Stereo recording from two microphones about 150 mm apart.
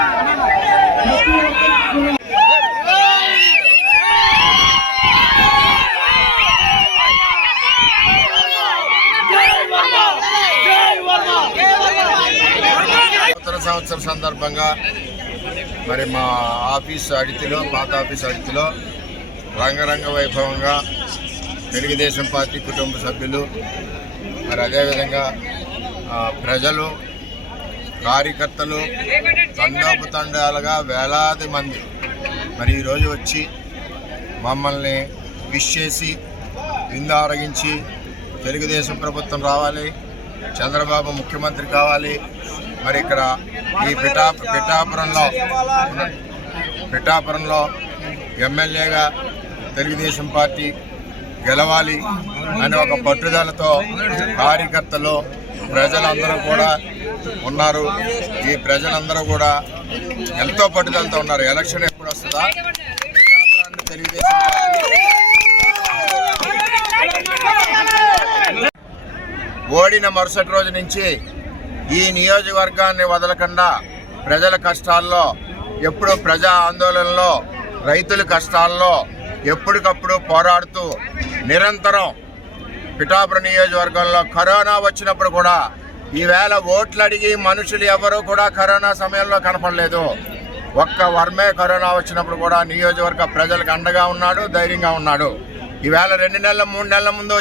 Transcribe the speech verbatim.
నూతన సంవత్సరం సందర్భంగా మరి మా ఆఫీస్ అడితిలో పాత ఆఫీస్ అడితిలో రంగరంగ వైభవంగా తెలుగుదేశం పార్టీ కుటుంబ సభ్యులు మరి అదేవిధంగా ప్రజలు కార్యకర్తలు తండోపతండాలుగా వేలాది మంది మరి ఈరోజు వచ్చి మమ్మల్ని విష్ చేసి విందు ఆరగించి తెలుగుదేశం ప్రభుత్వం రావాలి, చంద్రబాబు ముఖ్యమంత్రి కావాలి, మరి ఇక్కడ ఈ పిఠా పిఠాపురంలో పిఠాపురంలో ఎమ్మెల్యేగా తెలుగుదేశం పార్టీ గెలవాలి అనే ఒక పట్టుదలతో కార్యకర్తలు ప్రజలందరూ కూడా ఉన్నారు. ఈ ప్రజలందరూ కూడా ఎంతో పట్టుదలతో ఉన్నారు. ఎలక్షన్ ఎప్పుడు వస్తుందా, పిఠాపురాన్ని తెలుగుదేశం ఓడిన మరుసటి రోజు నుంచి ఈ నియోజకవర్గాన్ని వదలకుండా ప్రజల కష్టాల్లో, ఎప్పుడు ప్రజా ఆందోళనలో, రైతుల కష్టాల్లో ఎప్పటికప్పుడు పోరాడుతూ నిరంతరం పిఠాపురం నియోజకవర్గంలో కరోనా వచ్చినప్పుడు కూడా ఈవేళ ఓట్లు అడిగి మనుషులు ఎవరూ కూడా కరోనా సమయంలో కనపడలేదు. ఒక్క వర్మే కరోనా వచ్చినప్పుడు కూడా నియోజకవర్గ ప్రజలకు అండగా ఉన్నాడు, ధైర్యంగా ఉన్నాడు. ఈవేళ రెండు నెలల మూడు నెలల ముందు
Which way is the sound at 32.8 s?
15° right (ahead or behind).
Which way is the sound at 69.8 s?
15° right (ahead or behind).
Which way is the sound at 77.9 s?
10° right (ahead or behind).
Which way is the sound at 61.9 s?
35° right (ahead or behind).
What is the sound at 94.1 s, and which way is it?
Speech, 15° right (ahead or behind).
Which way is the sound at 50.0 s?
15° right (ahead or behind).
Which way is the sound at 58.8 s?
10° right (ahead or behind).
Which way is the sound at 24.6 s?
10° right (ahead or behind).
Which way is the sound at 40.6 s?
10° right (ahead or behind).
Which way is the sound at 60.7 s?
10° right (ahead or behind).